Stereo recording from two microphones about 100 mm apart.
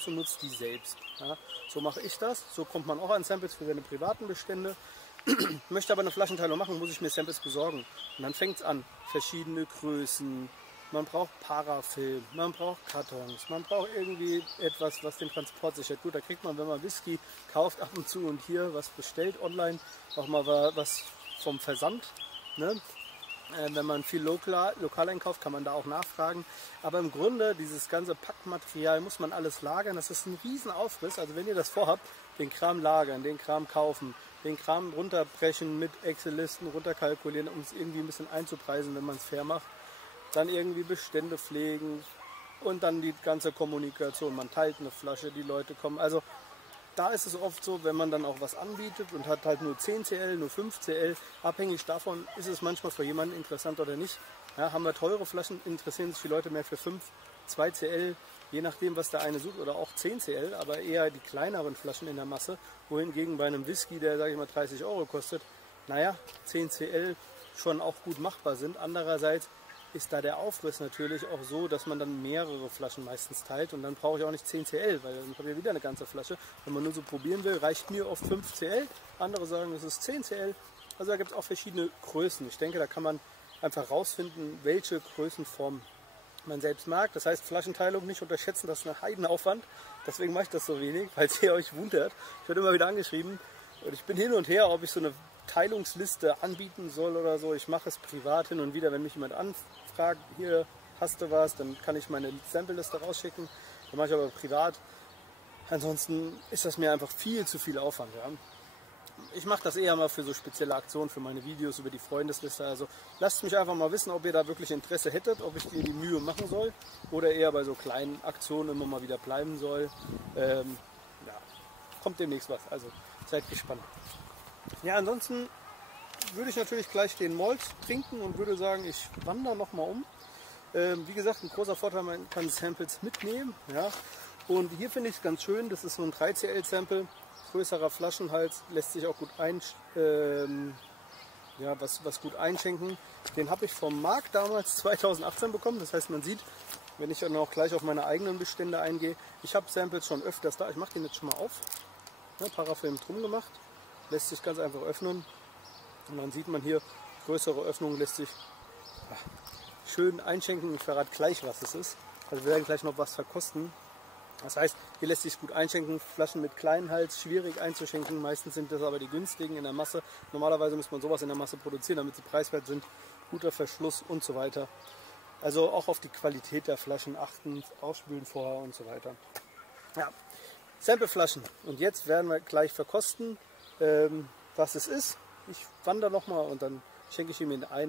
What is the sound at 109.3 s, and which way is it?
Speech, 40° right (ahead or behind).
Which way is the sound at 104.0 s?
35° right (ahead or behind).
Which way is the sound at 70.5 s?
40° right (ahead or behind).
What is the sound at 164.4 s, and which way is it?
Speech, 35° right (ahead or behind).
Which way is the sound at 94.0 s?
40° right (ahead or behind).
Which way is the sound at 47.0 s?
40° right (ahead or behind).